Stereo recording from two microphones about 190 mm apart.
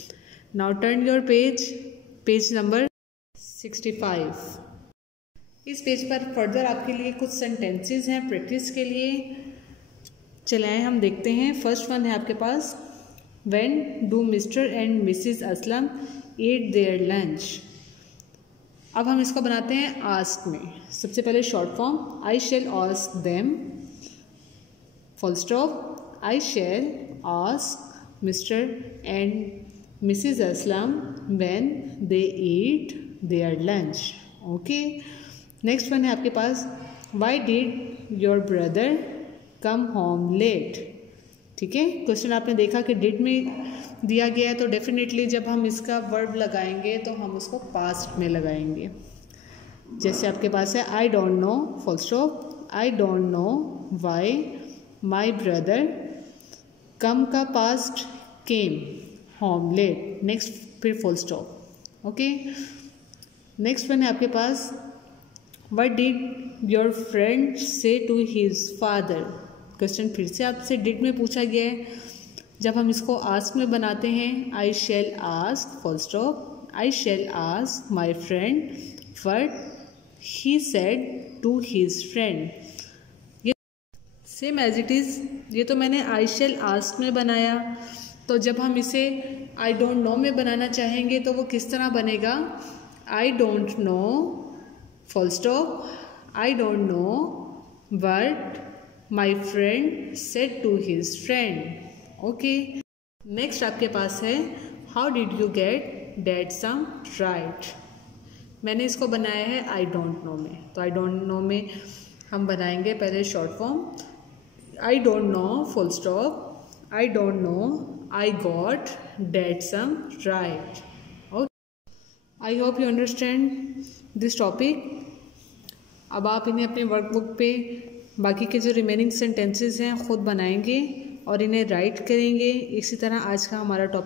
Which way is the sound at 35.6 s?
40° left (ahead or behind).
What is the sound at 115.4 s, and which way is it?
A woman's voice, 40° left (ahead or behind).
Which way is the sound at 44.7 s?
40° left (ahead or behind).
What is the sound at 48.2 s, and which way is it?
A man's voice, 40° left (ahead or behind).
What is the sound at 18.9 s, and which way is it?
A man's voice, 40° left (ahead or behind).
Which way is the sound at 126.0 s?
30° left (ahead or behind).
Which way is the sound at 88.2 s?
45° left (ahead or behind).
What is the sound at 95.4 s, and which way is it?
Speech, 40° left (ahead or behind).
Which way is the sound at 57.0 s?
35° left (ahead or behind).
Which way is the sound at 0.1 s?
35° left (ahead or behind).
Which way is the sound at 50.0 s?
35° left (ahead or behind).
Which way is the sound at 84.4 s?
60° left (ahead or behind).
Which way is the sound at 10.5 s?
60° left (ahead or behind).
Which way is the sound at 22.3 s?
30° left (ahead or behind).